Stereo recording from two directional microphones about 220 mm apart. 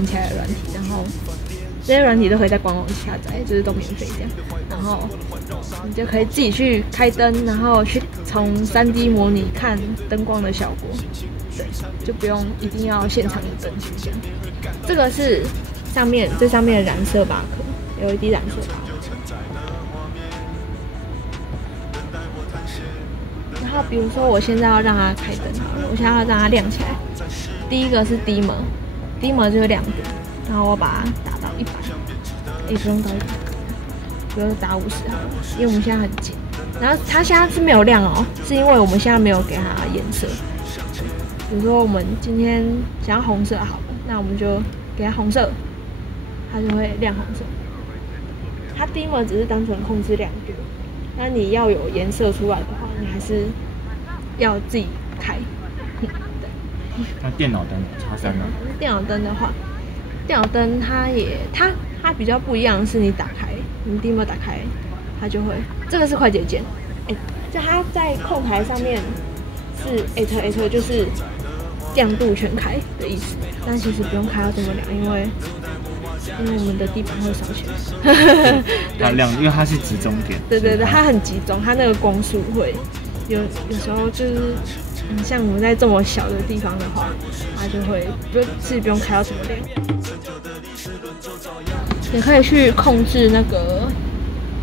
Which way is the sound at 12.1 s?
45° right (ahead or behind).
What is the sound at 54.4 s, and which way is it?
A woman's voice, 45° right (ahead or behind).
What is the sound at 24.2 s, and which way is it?
A woman's voice, 45° right (ahead or behind).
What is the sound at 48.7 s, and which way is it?
A woman's voice, 30° right (ahead or behind).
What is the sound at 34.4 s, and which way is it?
Speech, 45° right (ahead or behind).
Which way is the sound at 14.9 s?
45° right (ahead or behind).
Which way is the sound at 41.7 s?
45° right (ahead or behind).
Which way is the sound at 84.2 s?
40° right (ahead or behind).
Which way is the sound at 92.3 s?
45° left (ahead or behind).